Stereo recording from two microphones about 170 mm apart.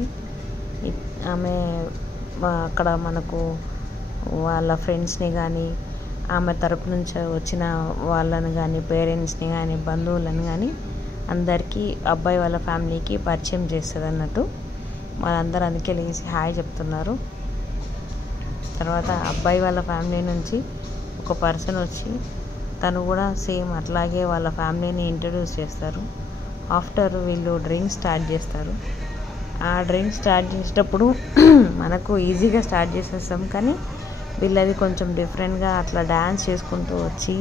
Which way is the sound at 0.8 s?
15° left (ahead or behind).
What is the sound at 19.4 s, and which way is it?
Speech, 15° left (ahead or behind).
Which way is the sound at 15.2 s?
15° left (ahead or behind).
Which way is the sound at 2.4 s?
15° left (ahead or behind).